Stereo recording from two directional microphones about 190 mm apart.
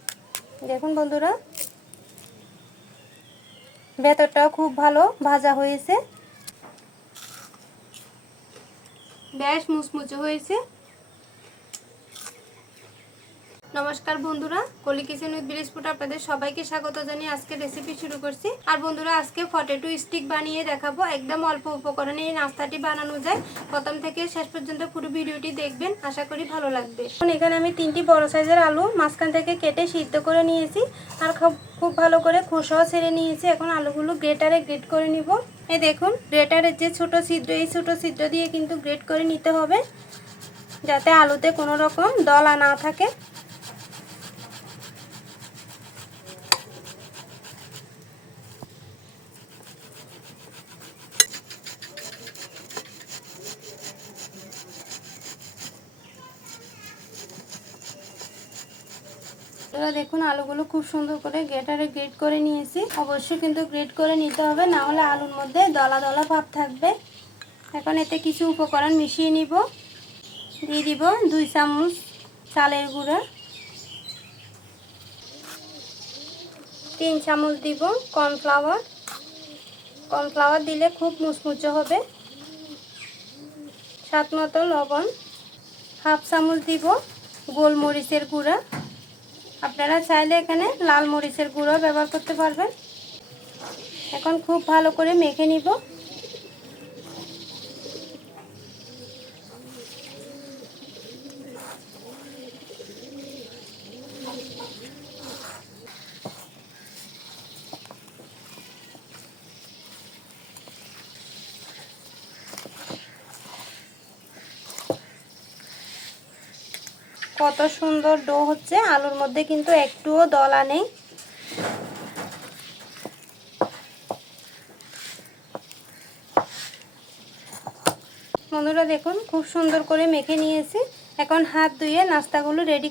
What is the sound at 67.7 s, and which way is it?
Speech, 10° left (ahead or behind).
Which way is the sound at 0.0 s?
15° left (ahead or behind).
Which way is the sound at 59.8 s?
15° left (ahead or behind).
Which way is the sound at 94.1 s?
5° left (ahead or behind).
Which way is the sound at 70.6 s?
10° left (ahead or behind).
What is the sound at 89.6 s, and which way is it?
A woman's voice, 10° left (ahead or behind).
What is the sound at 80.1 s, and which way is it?
Speech, 5° left (ahead or behind).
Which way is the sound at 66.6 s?
20° left (ahead or behind).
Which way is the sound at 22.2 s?
5° left (ahead or behind).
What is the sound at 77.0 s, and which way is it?
Speech, 5° left (ahead or behind).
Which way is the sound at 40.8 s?
5° left (ahead or behind).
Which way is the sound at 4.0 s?
15° left (ahead or behind).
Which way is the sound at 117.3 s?
Centre (ahead or behind).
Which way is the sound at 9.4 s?
5° left (ahead or behind).